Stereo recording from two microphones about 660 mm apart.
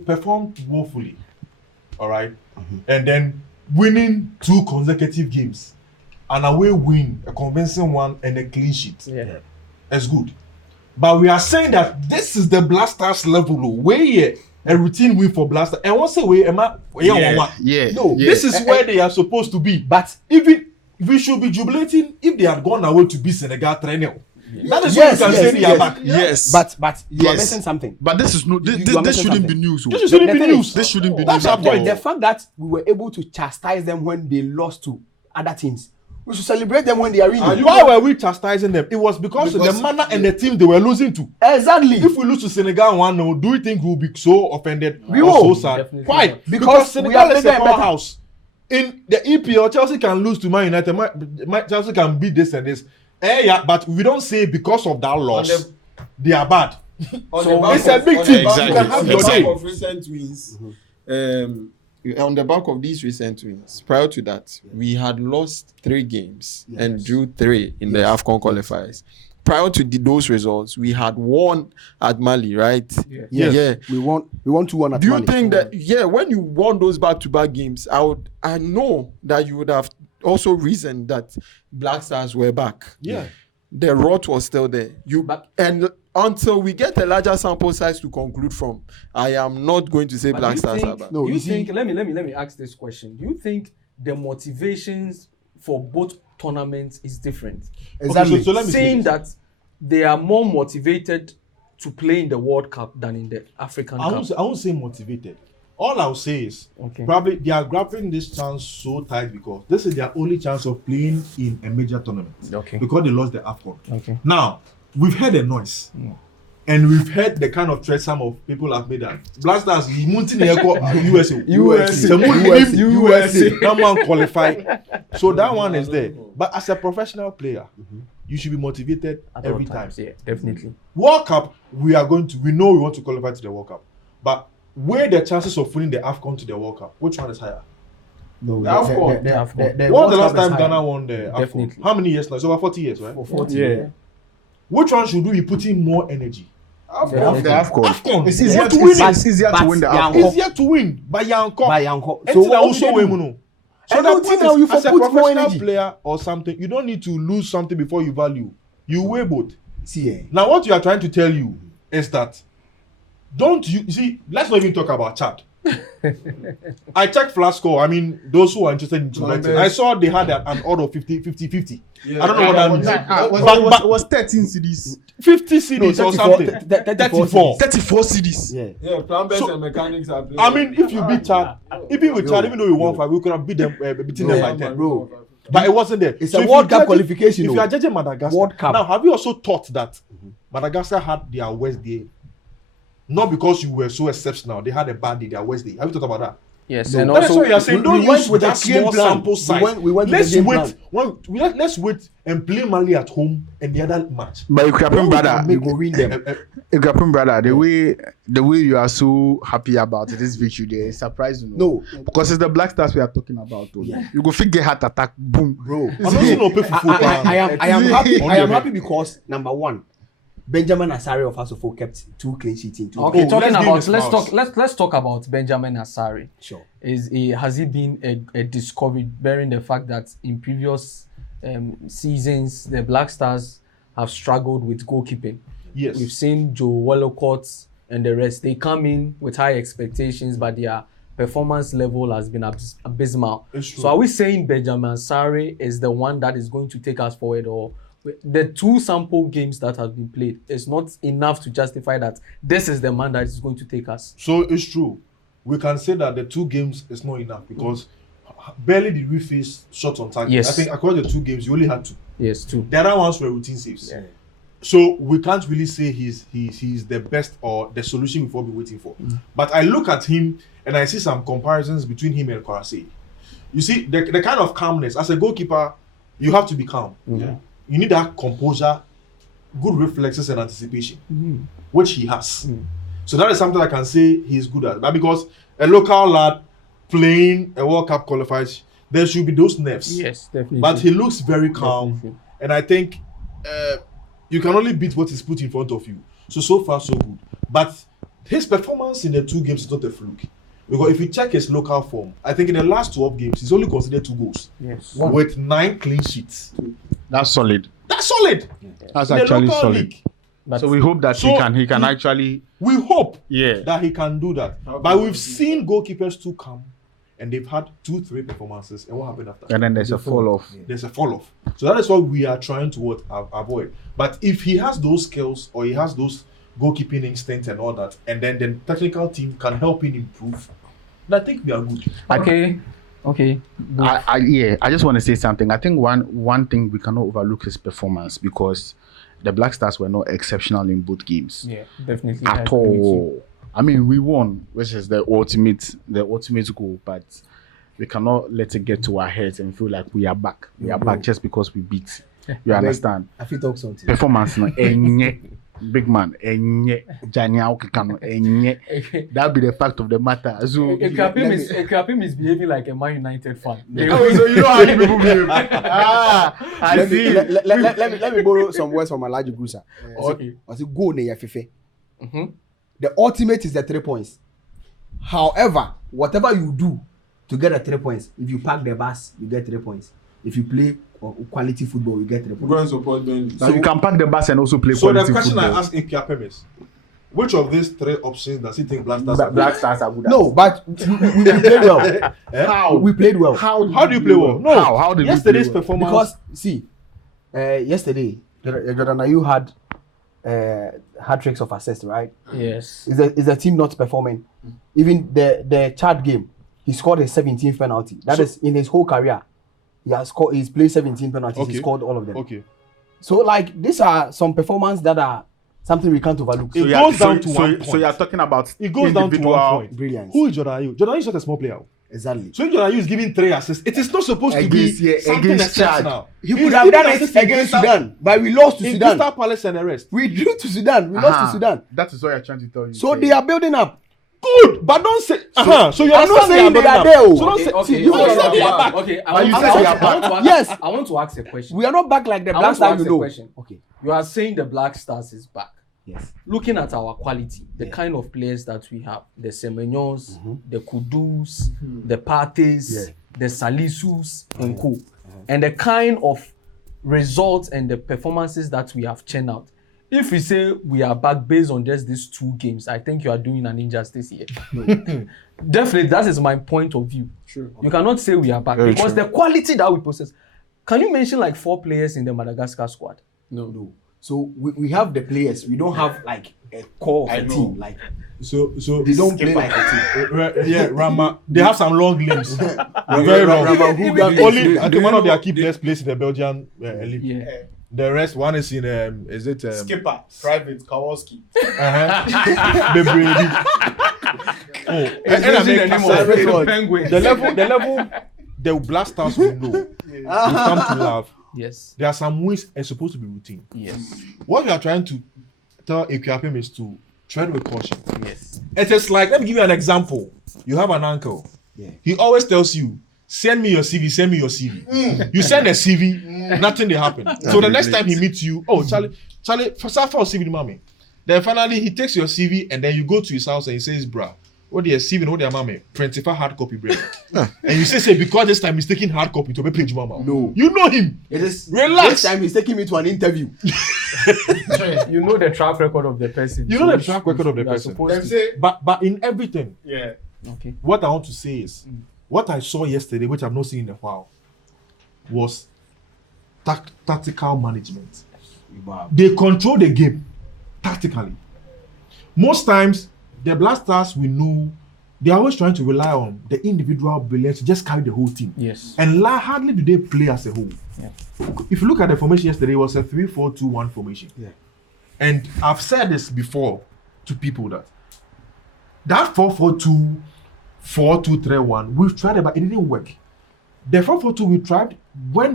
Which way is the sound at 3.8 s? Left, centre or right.
Centre.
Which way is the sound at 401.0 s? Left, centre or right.
Centre.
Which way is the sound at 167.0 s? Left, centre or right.
Centre.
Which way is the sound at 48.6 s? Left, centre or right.
Centre.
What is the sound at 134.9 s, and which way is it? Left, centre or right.
A man's voice, centre.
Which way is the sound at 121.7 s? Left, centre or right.
Centre.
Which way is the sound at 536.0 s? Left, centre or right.
Centre.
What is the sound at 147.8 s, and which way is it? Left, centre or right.
Speech, centre.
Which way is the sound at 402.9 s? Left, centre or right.
Centre.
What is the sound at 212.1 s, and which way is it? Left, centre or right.
Speech, right.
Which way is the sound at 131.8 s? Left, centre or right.
Centre.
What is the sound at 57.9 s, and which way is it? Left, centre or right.
Speech, centre.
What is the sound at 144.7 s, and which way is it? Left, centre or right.
Speech, centre.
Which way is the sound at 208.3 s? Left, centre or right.
Right.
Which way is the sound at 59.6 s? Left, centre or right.
Centre.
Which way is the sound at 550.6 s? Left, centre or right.
Right.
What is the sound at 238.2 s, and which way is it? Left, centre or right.
Speech, left.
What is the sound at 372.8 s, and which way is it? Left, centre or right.
A man's voice, centre.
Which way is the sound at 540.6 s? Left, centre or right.
Centre.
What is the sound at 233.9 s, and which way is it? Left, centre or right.
Speech, left.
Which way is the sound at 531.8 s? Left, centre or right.
Centre.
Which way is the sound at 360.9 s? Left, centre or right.
Centre.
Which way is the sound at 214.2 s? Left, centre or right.
Right.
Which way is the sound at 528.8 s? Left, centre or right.
Centre.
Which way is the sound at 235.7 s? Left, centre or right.
Centre.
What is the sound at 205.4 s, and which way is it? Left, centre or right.
Speech, centre.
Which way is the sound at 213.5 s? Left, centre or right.
Centre.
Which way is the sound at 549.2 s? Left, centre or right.
Right.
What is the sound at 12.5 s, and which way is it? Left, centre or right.
Speech, centre.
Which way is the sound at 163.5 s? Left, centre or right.
Centre.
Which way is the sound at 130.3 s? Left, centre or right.
Left.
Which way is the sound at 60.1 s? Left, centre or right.
Centre.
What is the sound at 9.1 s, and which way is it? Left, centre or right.
Speech, left.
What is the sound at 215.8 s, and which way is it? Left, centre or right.
Speech, centre.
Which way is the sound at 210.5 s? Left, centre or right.
Right.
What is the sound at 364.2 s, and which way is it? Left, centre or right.
A man's voice, centre.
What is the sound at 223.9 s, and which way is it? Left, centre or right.
Speech, left.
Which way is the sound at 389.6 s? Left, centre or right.
Centre.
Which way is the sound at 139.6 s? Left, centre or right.
Centre.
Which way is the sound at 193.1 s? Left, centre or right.
Centre.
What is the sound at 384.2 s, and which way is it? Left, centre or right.
Speech, right.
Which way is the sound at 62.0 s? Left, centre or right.
Right.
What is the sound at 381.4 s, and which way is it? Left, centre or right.
A man's voice, centre.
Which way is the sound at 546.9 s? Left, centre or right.
Right.